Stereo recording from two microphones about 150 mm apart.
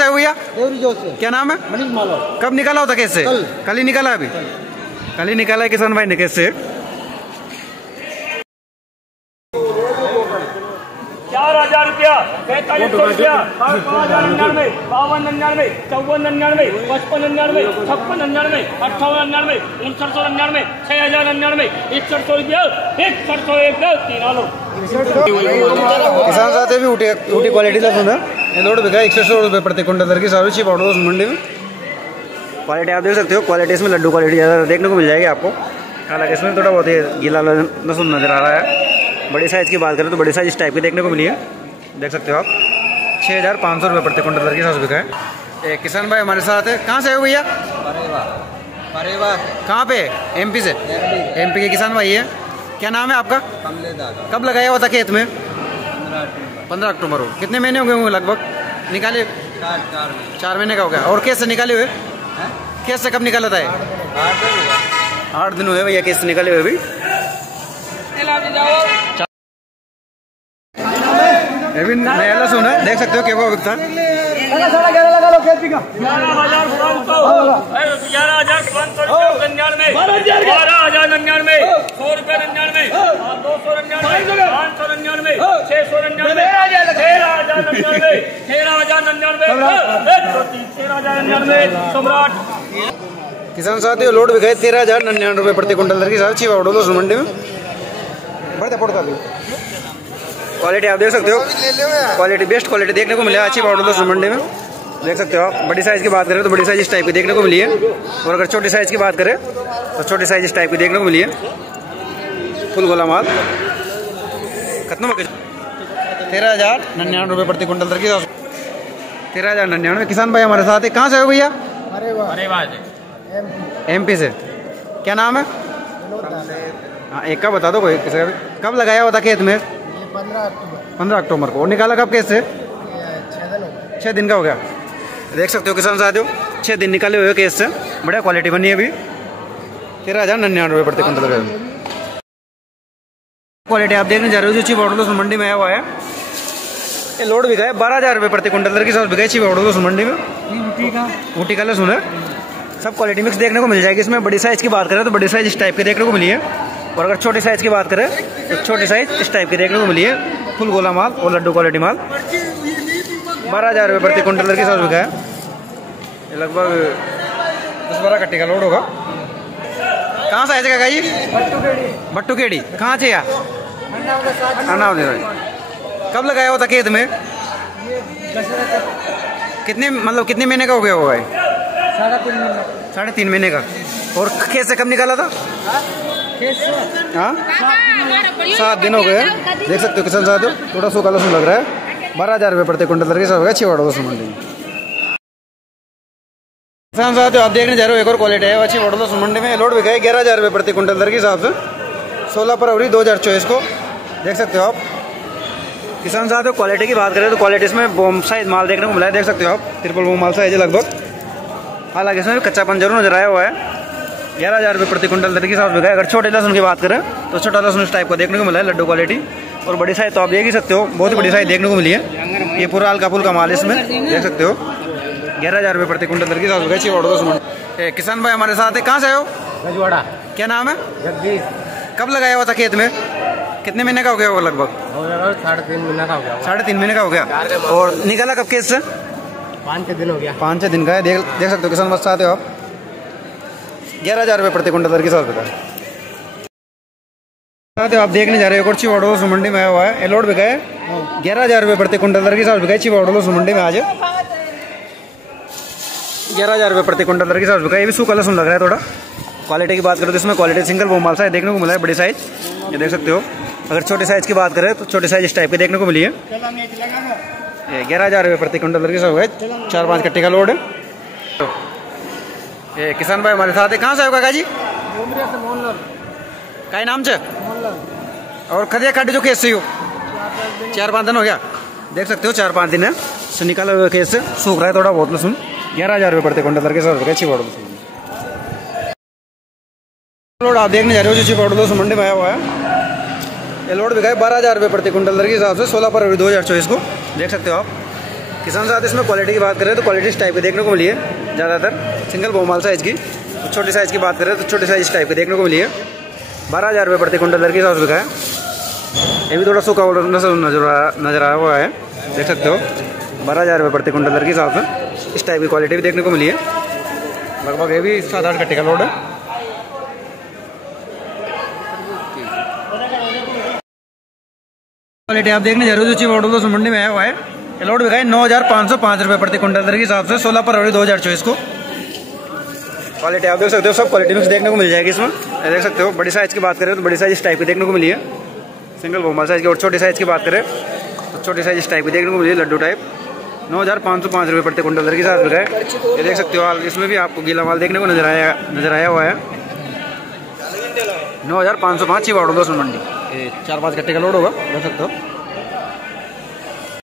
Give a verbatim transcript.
भैया क्या नाम है? मनीष मालो। कब निकाला होता कैसे? कल कल ही निकाला, अभी कल ही निकाला है किसान भाई ने कैसे। चार हजार रुपया, पैंतालीस सौ रुपया, पाँच हजार निन्यानवे, बावन निन्यानवे, चौवन निन्यानवे, पचपन निन्यानवे, छप्पन निन्यानवे, अट्ठावन निन्यानवे, उनसठ सौ निन्यानवे, छह हजार निन्यानवे, इकसठ सौ रुपया, इकसठ सौ एक तीन आलो किसान साथ भी उठी उठी क्वालिटी सुना नोट बिका इकसठ सौ रुपये प्रति कुंटल दर की सारी चीप आउट मंडी में। क्वालिटी आप देख सकते हो, क्वालिटी इसमें लड्डू क्वालिटी ज़्यादा देखने को मिल जाएगी आपको। हालांकि इसमें थोड़ा बहुत ही गीला लहसुन नजर आ रहा है। बड़ी साइज़ की बात करें तो बड़ी साइज इस टाइप की देखने को मिली है, देख सकते हो आप। छः हज़ार पाँच सौ रुपये प्रति कुंटल दर की साथ बिका है। एक किसान भाई हमारे साथ है, कहाँ से है भैया? कहाँ पे? एमपी से। एमपी के किसान भाई है, क्या नाम है आपका? कब लगाया हुआ था खेत में? पंद्रह अक्टूबर हो। कितने महीने हो गए होंगे लगभग निकाले? चार महीने का हो गया। और खेत से निकाले हुए? खेत से कब निकाला था? आठ दिन हुए भैया खेत से निकाले हुए। भी अभी नया लहसुन है, देख सकते हो क्या बिकता है। ग्यारह हजार पाँच सौ निन्यानवे, बारह हजार निन्यानवे, सौ रुपये निन्यानवे, दो सौ निन्यानवे, पाँच सौ निन्यानवे, छह सौ निन्यानवे, तेरह हजार निन्यानवे, तेरह हजार निन्यानवे, तेरह हजार निन्यानवे। सम्राट किसान साथी लोड बिका तेरह हजार निन्यानवे रुपये प्रति कुंटल दर की साथ चीप आउट हो मंडी में। बढ़ते पड़ का क्वालिटी आप देख सकते हो, क्वालिटी बेस्ट क्वालिटी देखने को मिला अच्छी पाउडर दोस्तों मंडी में, देख सकते हो आप। बड़ी साइज़ की बात करें तो बड़ी साइज इस टाइप की देखने को मिली है, और अगर छोटी साइज़ की बात करें तो छोटी साइज इस टाइप की देखने को मिली है। फुल गोला माल कितना? तेरह हजार निन्यानवे रुपये प्रति कुंटल दर की, तेरह हजार निन्यानवे। किसान भाई हमारे साथ है, कहाँ से है भैया? एमपी से। क्या नाम है? हाँ एक का बता दो कोई। कब लगाया हुआ था खेत में? पंद्रह अक्टूबर को। और निकाला कब खेत से? छः दिन का हो गया। देख सकते हो किसान साथियों, छः दिन निकाले हुए केस से, बढ़िया क्वालिटी बनी है। अभी तेरह हजार निन्यानवे रुपये प्रति कुंटल क्वालिटी आप देखने जा रहे हो जो चीप आउटडोर मंडी में आया हुआ है। ये लोड बिका है बारह हजार रुपये प्रति कुंटल दर की साथ बिका है चीप आउटडोर मंडी में। ऊटी का लहसुन है, सब क्वालिटी मिक्स देखने को मिल जाएगी इसमें। बड़ी साइज़ की बात करें तो बड़ी साइज इस टाइप की देखने को मिली है, और अगर छोटी साइज़ की बात करें तो छोटी साइज़ इस टाइप की देखने को मिली है। फुल गोला माल और लड्डू क्वालिटी माल बारह हजार रुपये प्रति कुंटल दर के साथ बिका है। ये लगभग दस बारह कट्टे का लोड होगा। कहाँ से आएगा ये? भट्टू केड़ी। कहाँ से यार? कब लगाया हुआ था खेत में? कितने मतलब कितने महीने का हो गया होगा? साढ़े तीन महीने का। और खेत से कब निकाला था? हाँ सात दिन हो गए। देख सकते हो किसान साथियों, थोड़ा सूखा लहसुन लग रहा है। बारह हजार रुपये प्रति कुंटल दर के साथ होगा छिवाड़ा दोस्तों मंडी में। किसान साथियों आप देखने जा रहे हो एक और क्वालिटी है अच्छी मॉडल है मंडी में लोड बिका है ग्यारह हज़ार रुपये प्रति कुंटल दर के हिसाब से सोलह फरवरी दो हज़ार चौबीस को देख सकते हो आप। किसान साथियों क्वालिटी की बात करें तो क्वालिटी इसमें बॉम साइज माल देखने को मिला है, देख सकते हो आप ट्रिपल बॉम माल साइज है लगभग। हालांकि इसमें भी कच्चापन जरूर नजर आया हुआ है। ग्यारह हज़ार रुपये प्रति कुंटल दर के हिसाब से बिका है। अगर छोटे लहसुन की बात करें तो छोटा लहसुन इस टाइप का देखने को मिला है लड्डू क्वालिटी, और बड़ी साइज तो आप देख ही सकते हो बहुत ही बड़ी साइज देखने को मिली है। ये पूरा हल्का फुल्का माल इसमें देख सकते हो ग्यारह हज़ार रुपये प्रति कुंटल दर के हिसाब से बिका है। किसान भाई हमारे साथ है, कहाँ से आए हो? रजवाड़ा। क्या नाम है? जगदीश। कब लगाया हुआ था खेत में? कितने महीने का हो गया वो? लगभग साढ़े तीन महीने का हो गया। साढ़े तीन महीने का हो गया। और निकाला कब खेत से? पाँच छः दिन हो गया। पाँच छः दिन का है। देख देख सकते हो किसान बस आते हो आप ग्यारह हज़ार रुपये प्रति कुंटल दर के हिसाब से आप देखने जा रहे हो। चिप ऑर्डर मंडी में आया हुआ है। लोड बिका है ग्यारह हज़ार रुपये प्रति कुंटल दर के हिसाब से बिका है। चिप ऑर्डर मंडी में आज ग्यारह हज़ार रुपये प्रति कुंटल दर के हिसाब से बिका। ये भी सूखा लहसुन लग रहा है। थोड़ा क्वालिटी की बात करें तो इसमें क्वालिटी सिंगल वो माल साइज देखने को मिला है, बड़ी साइज ये देख सकते हो। अगर छोटे साइज की बात करें तो छोटे साइज इस टाइप के देखने को मिली है। ग्यारह हज़ार रुपये प्रति कुंटल दर के हिसाब से चार पाँच कट्टे का लोड है। ये किसान भाई हमारे साथ है, कहाँ से आए काका जी? का नाम से और खदिया खाटी जो केस से हो चार पाँच दिन हो गया। देख सकते हो चार पाँच दिन है से निकाला हुआ केस से सूख रहा है थोड़ा बहुत लहसुन। ग्यारह हज़ार रुपये प्रति कुंटल दर के हिसाब से अच्छी बॉर्डर लोड आप देखने जा रहे हो जो चिप ऑर्डर मंडी में आया हुआ है। ये लोड बिका है बारह हज़ार रुपये प्रति कुंटल दर के हिसाब से सोलह फरवरी दो हज़ार चौबीस को देख सकते हो आप। किसान साथ इसमें क्वालिटी की बात करें तो क्वालिटी इस टाइप की देखने को मिली है ज़्यादातर सिंगल बोमाल साइज की। तो छोटी साइज़ की बात करें तो छोटी साइज इस टाइप की देखने को मिली है। बारह हज़ार रुपये प्रति कुंटल दर के हिसाब से बिका है। ये भी थोड़ा सूखा नजर नजर आया हुआ है, देख सकते हो बारह हज़ार रुपये प्रति कुंटल दर के हिसाब से इस टाइप की क्वालिटी भी देखने को मिली है। लगभग ये भी सात आठ कट्टे का लोड है। क्वालिटी आप देखने जा रहे हो जो चिप ऑर्डर मंडी में आया हुआ है। ये लोड बिका है नौ हज़ार पाँच सौ पाँच रुपये प्रति कुंटल दर के हिसाब से सोलह फरवरी दो हज़ार चौबीस को। क्वालिटी आप देख सकते हो सब क्वालिटी मिक्स देखने को मिल जाएगी इसमें। देख सकते हो बड़ी साइज की बात करें तो बड़ी साइज इस टाइप की देखने को मिली है सिंगल बोमाल साइज की। और छोटी साइज की बात करें तो छोटी साइज इस टाइप की देखने को मिली है लड्डू टाइप। नौ हज़ार पाँच सौ पाँच रुपये प्रति कुंटल दर के हिसाब से है। ये देख सकते हो इसमें भी आपको गीला माल देखने को नजर आया नजर आया हुआ है। नौ हज़ार पाँच सौ पाँच चिप ऑर्डर मंडी चार पाँच कट्टे का लोड होगा, देख सकते हो।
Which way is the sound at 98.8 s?
35° left (ahead or behind).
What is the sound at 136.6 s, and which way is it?
A man's voice, 10° right (ahead or behind).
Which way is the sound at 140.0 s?
5° right (ahead or behind).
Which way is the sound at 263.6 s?
20° right (ahead or behind).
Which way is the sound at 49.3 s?
Centre (ahead or behind).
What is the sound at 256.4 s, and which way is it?
Speech, 25° right (ahead or behind).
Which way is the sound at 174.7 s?
Centre (ahead or behind).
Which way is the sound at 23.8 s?
5° right (ahead or behind).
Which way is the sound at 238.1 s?
20° right (ahead or behind).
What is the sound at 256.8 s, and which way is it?
A man's voice, 15° right (ahead or behind).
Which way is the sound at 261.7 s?
5° right (ahead or behind).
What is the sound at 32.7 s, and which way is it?
A man's voice, 15° right (ahead or behind).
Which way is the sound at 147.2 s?
25° right (ahead or behind).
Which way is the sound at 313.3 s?
15° right (ahead or behind).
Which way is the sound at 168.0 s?
5° right (ahead or behind).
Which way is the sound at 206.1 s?
20° right (ahead or behind).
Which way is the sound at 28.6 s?
Centre (ahead or behind).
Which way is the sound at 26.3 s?
5° right (ahead or behind).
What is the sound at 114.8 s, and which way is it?
Speech, centre (ahead or behind).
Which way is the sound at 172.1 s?
Centre (ahead or behind).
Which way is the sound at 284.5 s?
15° right (ahead or behind).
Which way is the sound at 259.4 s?
20° right (ahead or behind).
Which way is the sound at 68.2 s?
45° right (ahead or behind).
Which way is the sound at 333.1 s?
25° right (ahead or behind).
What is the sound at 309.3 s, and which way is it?
A man's voice, 20° right (ahead or behind).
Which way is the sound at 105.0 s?
15° right (ahead or behind).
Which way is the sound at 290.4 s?
Centre (ahead or behind).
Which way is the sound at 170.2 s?
Centre (ahead or behind).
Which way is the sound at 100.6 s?
5° right (ahead or behind).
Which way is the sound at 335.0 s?
Centre (ahead or behind).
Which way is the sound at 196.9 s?
Centre (ahead or behind).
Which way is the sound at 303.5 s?
20° right (ahead or behind).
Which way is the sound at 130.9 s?
10° left (ahead or behind).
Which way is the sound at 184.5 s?
20° right (ahead or behind).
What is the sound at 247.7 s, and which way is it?
Speech, 5° right (ahead or behind).